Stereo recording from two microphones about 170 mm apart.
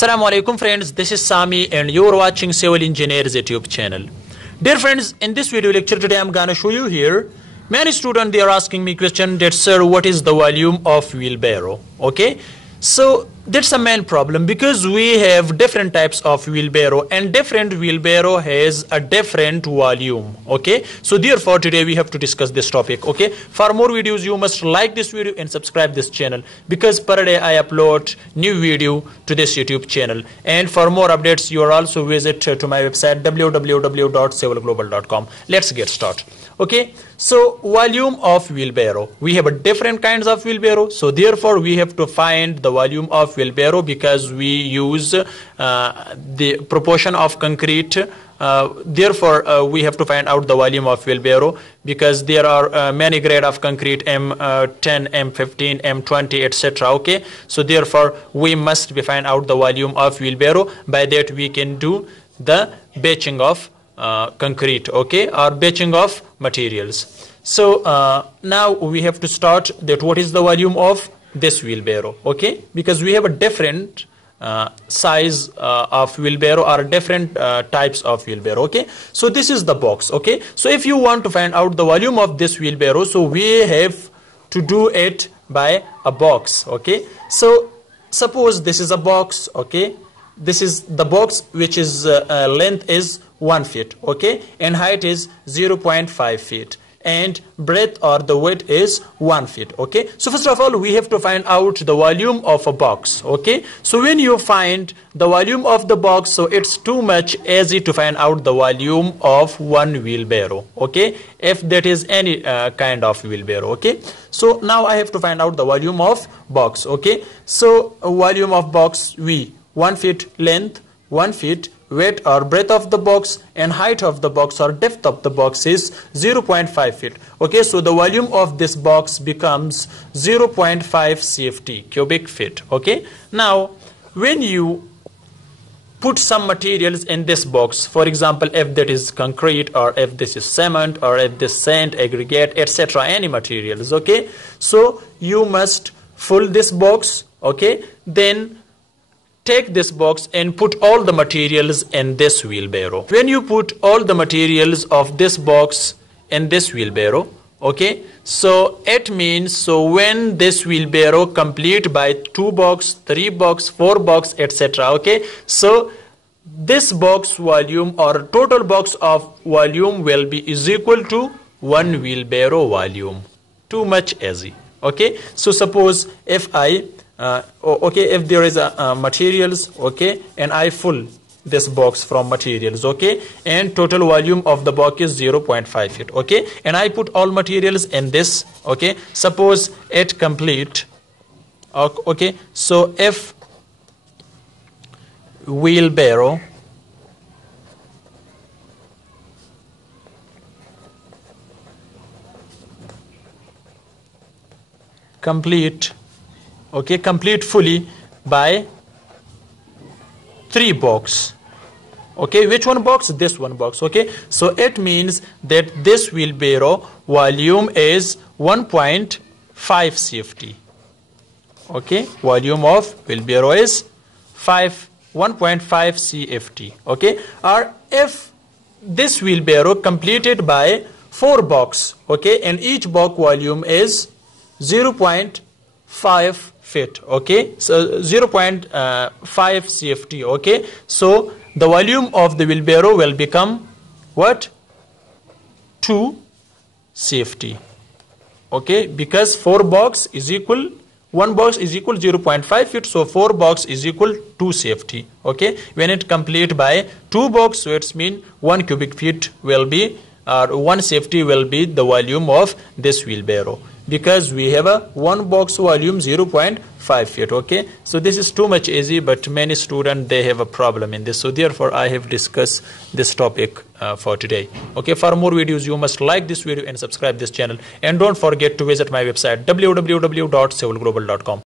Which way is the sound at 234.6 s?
20° left (ahead or behind).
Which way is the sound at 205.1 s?
Centre (ahead or behind).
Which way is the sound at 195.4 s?
Centre (ahead or behind).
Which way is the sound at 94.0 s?
20° left (ahead or behind).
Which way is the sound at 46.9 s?
Centre (ahead or behind).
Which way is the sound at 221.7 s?
5° left (ahead or behind).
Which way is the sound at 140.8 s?
10° left (ahead or behind).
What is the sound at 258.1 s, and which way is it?
Speech, 10° left (ahead or behind).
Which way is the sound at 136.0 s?
15° left (ahead or behind).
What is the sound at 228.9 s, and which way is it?
A man's voice, 10° left (ahead or behind).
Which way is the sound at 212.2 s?
10° left (ahead or behind).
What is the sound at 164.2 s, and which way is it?
A man's voice, 10° left (ahead or behind).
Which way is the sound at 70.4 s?
10° left (ahead or behind).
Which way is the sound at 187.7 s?
Centre (ahead or behind).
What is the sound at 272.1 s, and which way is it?
Speech, 15° right (ahead or behind).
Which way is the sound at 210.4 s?
5° left (ahead or behind).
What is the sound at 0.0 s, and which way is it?
Speech, 5° left (ahead or behind).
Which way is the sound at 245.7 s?
5° left (ahead or behind).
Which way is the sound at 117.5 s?
15° left (ahead or behind).